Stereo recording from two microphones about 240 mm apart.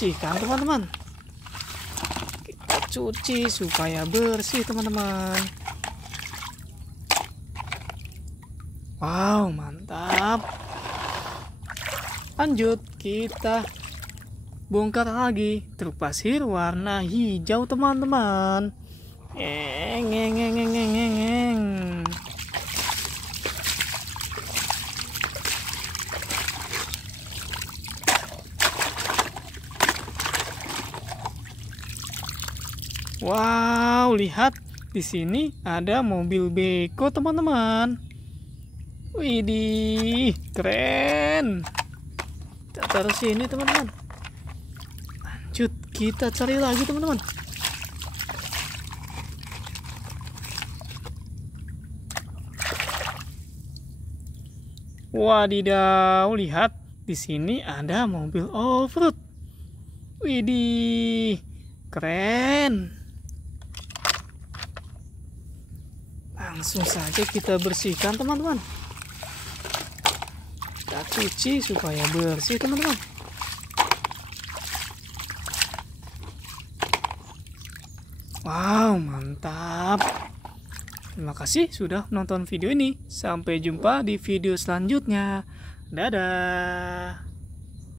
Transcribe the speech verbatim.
Bersihkan teman-teman. Kita cuci supaya bersih teman-teman. Wow, mantap. Lanjut, kita bongkar lagi truk pasir warna hijau teman-teman. Eng, eng, eng, eng, eng, eng, eng. Wow, lihat di sini ada mobil beko teman-teman. Widih, keren. Kita taruh sini teman-teman. Lanjut, kita cari lagi teman-teman. Wadidaw, lihat di sini ada mobil off-road. Widih, keren. Langsung saja kita bersihkan teman-teman. Kita cuci supaya bersih teman-teman. Wow, mantap. Terima kasih sudah menonton video ini. Sampai jumpa di video selanjutnya. Dadah.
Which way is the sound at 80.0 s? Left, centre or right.
Centre.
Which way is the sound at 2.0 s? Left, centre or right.
Centre.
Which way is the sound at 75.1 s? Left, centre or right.
Right.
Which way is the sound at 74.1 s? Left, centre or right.
Right.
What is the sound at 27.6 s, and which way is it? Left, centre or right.
Trickle, centre.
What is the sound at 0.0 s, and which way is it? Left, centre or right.
Speech, centre.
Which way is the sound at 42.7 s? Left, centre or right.
Centre.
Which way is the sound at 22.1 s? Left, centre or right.
Right.